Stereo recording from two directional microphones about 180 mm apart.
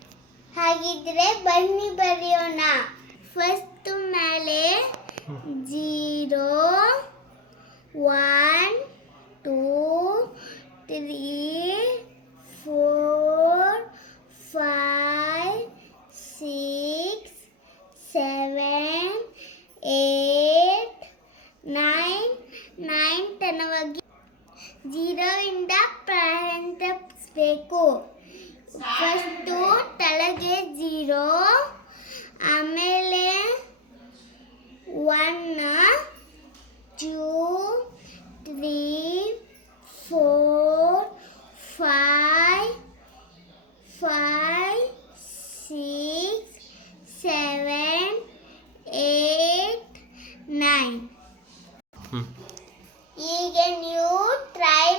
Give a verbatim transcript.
ಹಾಗಿದ್ರೆ ಬನ್ನಿ ಬರೆಯೋಣ. ಫಸ್ಟ್ ಮೇಲೆ zero, one, two, three, four, five, six, seven, eight, nine. Nine ತನವಾಗಿ ಜೀರೋಯಿಂದ ಪ್ರಾರಂಭಿಸಬೇಕು. ಫಸ್ಟು ತಲೆಗೆ ಜೀರೋ, ಆಮೇಲೆ one, two, three, four, five, five, six, seven, eight, nine. ಹೀಗೆ ನೀವು ಟ್ರೈ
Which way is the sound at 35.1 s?
40° left (ahead or behind).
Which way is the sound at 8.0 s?
50° left (ahead or behind).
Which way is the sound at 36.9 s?
45° left (ahead or behind).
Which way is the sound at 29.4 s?
55° left (ahead or behind).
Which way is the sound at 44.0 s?
45° left (ahead or behind).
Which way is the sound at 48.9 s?
50° left (ahead or behind).